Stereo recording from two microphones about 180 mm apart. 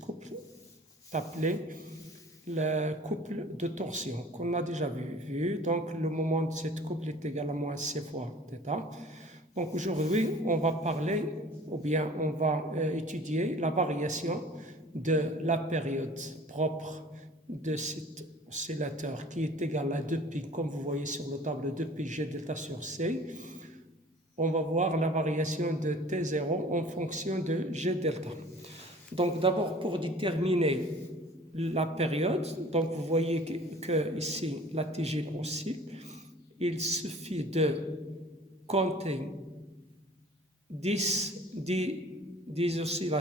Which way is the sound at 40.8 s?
35° right (ahead or behind).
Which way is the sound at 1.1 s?
45° right (ahead or behind).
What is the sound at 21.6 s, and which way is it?
A man's voice, 45° right (ahead or behind).